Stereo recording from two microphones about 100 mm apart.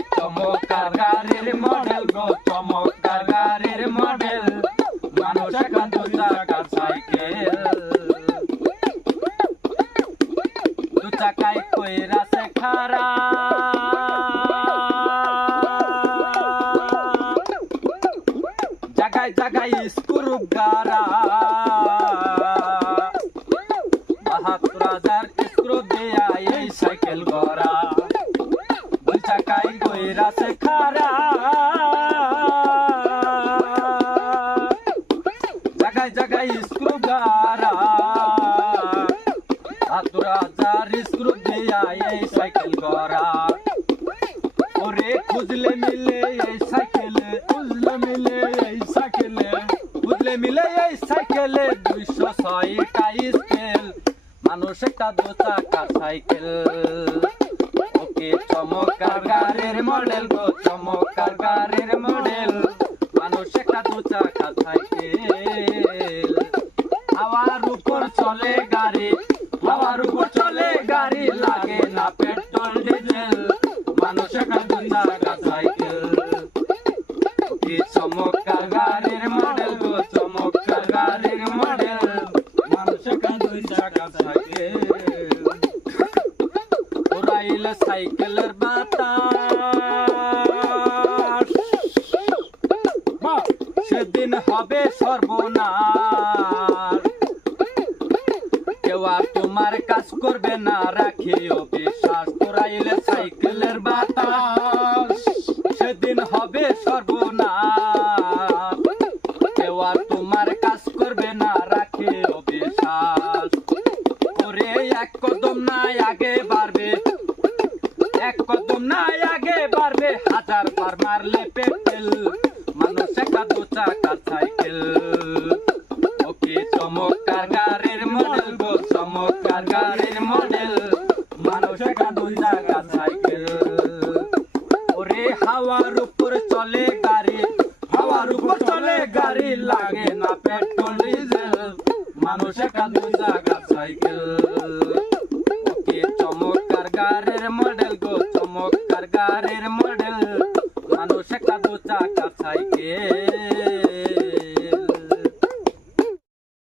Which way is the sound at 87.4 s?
30° left (ahead or behind).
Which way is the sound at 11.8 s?
25° left (ahead or behind).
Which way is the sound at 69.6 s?
25° left (ahead or behind).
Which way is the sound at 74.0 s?
15° left (ahead or behind).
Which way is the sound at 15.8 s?
25° left (ahead or behind).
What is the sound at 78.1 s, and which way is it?
Music, 20° left (ahead or behind).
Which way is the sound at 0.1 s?
15° left (ahead or behind).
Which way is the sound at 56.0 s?
20° left (ahead or behind).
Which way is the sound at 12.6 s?
5° right (ahead or behind).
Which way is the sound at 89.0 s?
40° left (ahead or behind).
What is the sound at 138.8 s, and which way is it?
Speech, 20° left (ahead or behind).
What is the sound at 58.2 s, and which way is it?
Music, 5° left (ahead or behind).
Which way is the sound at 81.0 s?
20° left (ahead or behind).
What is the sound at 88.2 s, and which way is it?
Music, 25° left (ahead or behind).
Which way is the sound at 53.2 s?
10° left (ahead or behind).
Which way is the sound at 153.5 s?
15° right (ahead or behind).